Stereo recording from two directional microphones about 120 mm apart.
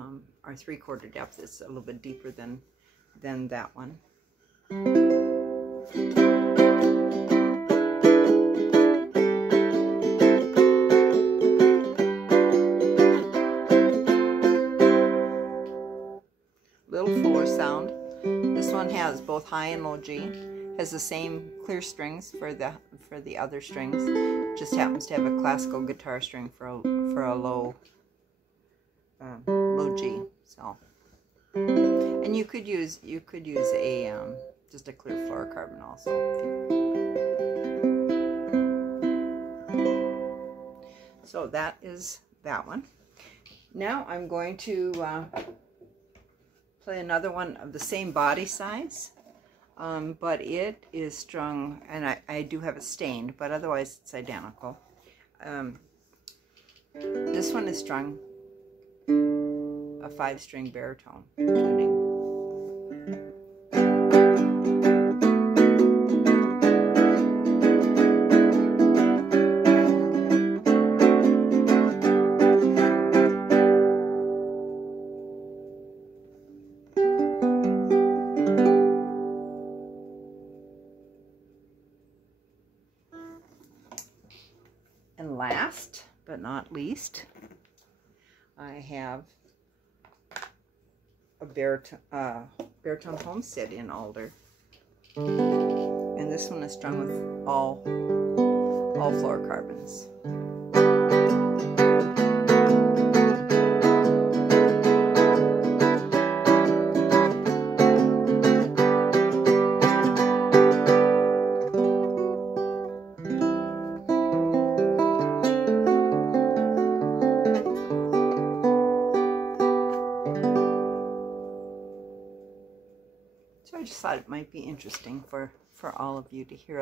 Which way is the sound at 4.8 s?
20° left (ahead or behind).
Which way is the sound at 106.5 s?
20° left (ahead or behind).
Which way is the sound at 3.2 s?
5° left (ahead or behind).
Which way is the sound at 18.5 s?
5° left (ahead or behind).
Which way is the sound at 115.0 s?
35° left (ahead or behind).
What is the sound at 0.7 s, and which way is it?
Speech, centre (ahead or behind).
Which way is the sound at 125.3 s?
5° right (ahead or behind).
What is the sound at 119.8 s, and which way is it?
Music, 20° left (ahead or behind).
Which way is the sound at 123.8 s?
5° right (ahead or behind).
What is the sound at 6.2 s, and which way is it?
Music, 35° left (ahead or behind).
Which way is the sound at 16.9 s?
10° left (ahead or behind).